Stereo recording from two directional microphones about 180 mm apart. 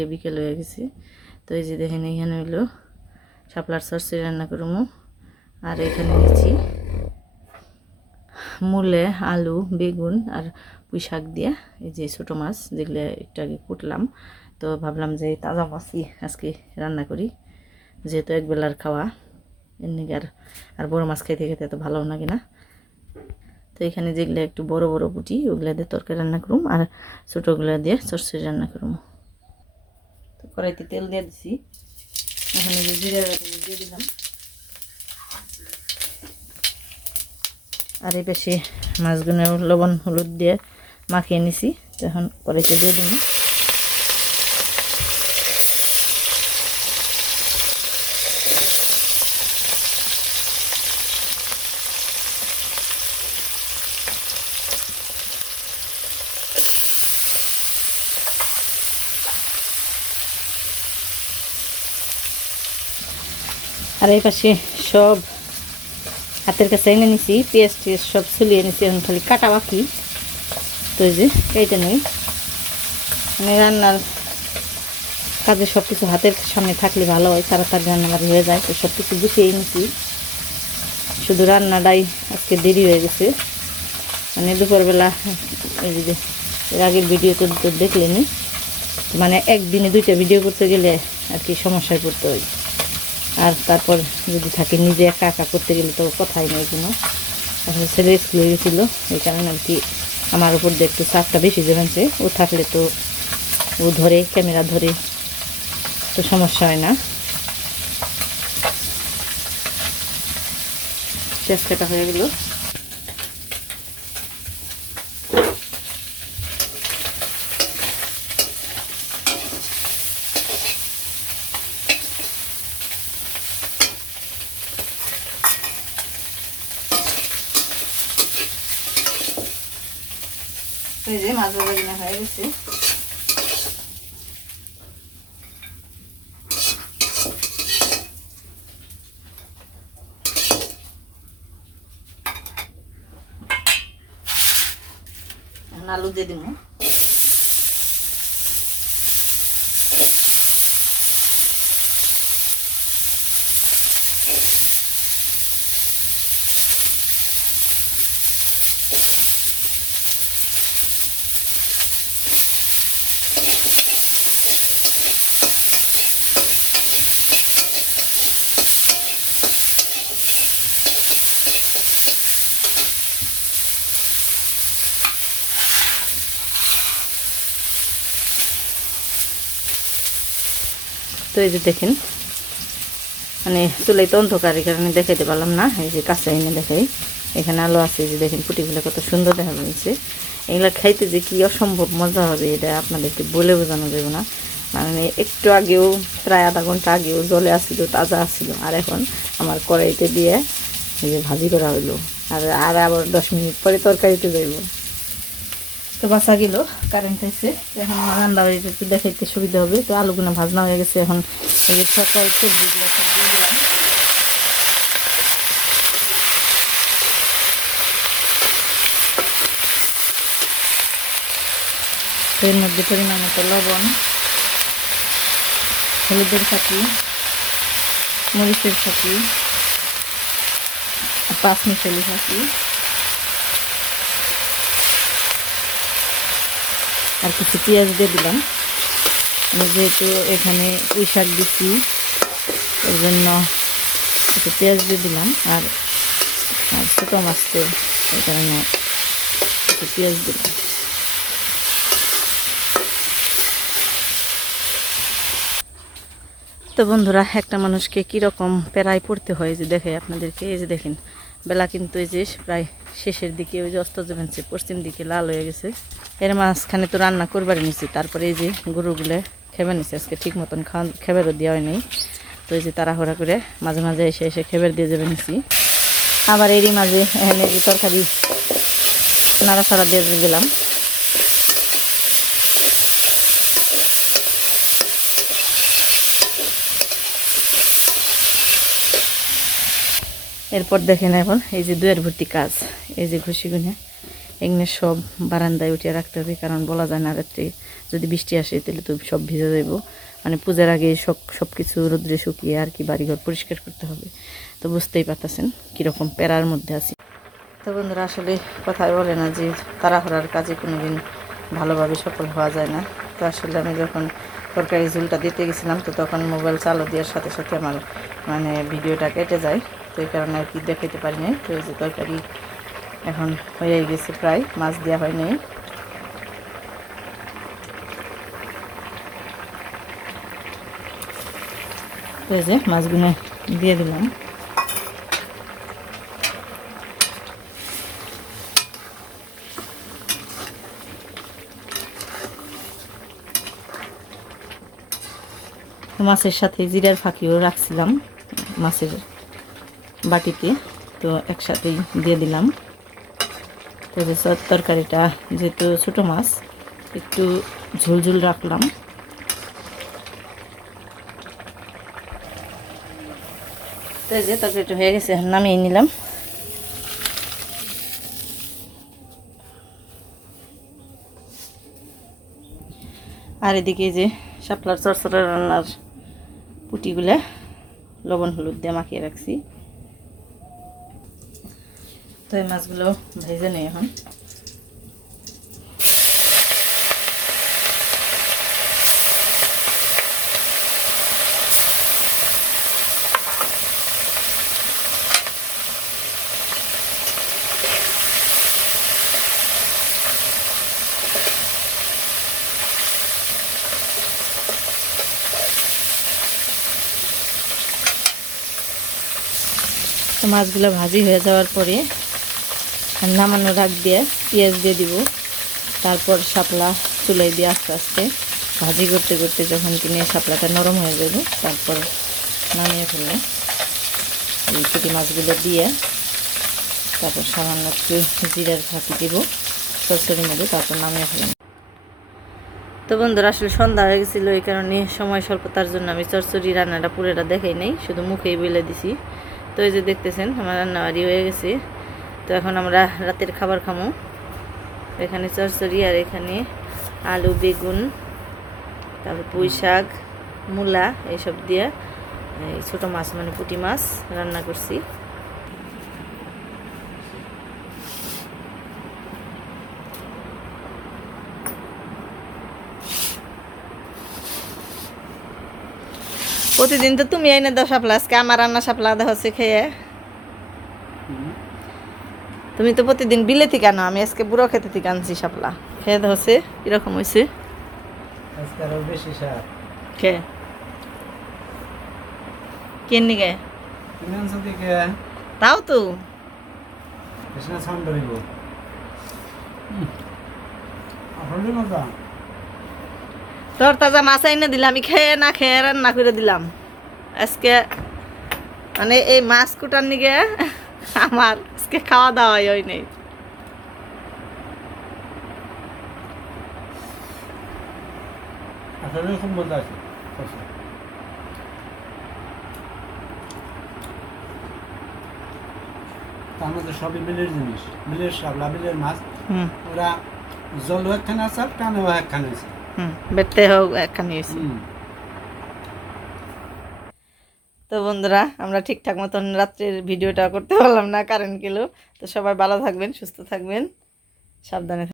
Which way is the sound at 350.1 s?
25° left (ahead or behind).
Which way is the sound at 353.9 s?
30° left (ahead or behind).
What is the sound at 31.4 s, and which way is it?
Speech, 45° left (ahead or behind).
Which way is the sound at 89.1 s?
40° left (ahead or behind).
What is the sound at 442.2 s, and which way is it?
Speech, 10° right (ahead or behind).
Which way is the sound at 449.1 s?
10° right (ahead or behind).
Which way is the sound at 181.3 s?
5° left (ahead or behind).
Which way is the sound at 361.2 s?
10° right (ahead or behind).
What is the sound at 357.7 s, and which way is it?
Speech, 35° left (ahead or behind).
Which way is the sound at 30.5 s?
25° left (ahead or behind).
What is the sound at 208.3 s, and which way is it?
Frying, 40° left (ahead or behind).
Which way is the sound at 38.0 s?
20° left (ahead or behind).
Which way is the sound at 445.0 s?
10° right (ahead or behind).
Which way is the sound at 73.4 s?
40° left (ahead or behind).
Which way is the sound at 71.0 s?
40° left (ahead or behind).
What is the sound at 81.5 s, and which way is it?
Speech, 45° left (ahead or behind).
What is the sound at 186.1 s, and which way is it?
Speech, 20° left (ahead or behind).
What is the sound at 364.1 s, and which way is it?
Speech, 15° right (ahead or behind).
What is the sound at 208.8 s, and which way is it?
Speech, 25° left (ahead or behind).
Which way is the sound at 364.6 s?
5° right (ahead or behind).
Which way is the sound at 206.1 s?
35° left (ahead or behind).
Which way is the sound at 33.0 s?
Centre (ahead or behind).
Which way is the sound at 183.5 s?
10° left (ahead or behind).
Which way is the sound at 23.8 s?
Centre (ahead or behind).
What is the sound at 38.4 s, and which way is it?
Speech, 5° left (ahead or behind).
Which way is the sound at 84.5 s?
45° left (ahead or behind).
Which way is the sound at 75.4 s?
40° left (ahead or behind).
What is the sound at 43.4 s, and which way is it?
Frying, centre (ahead or behind).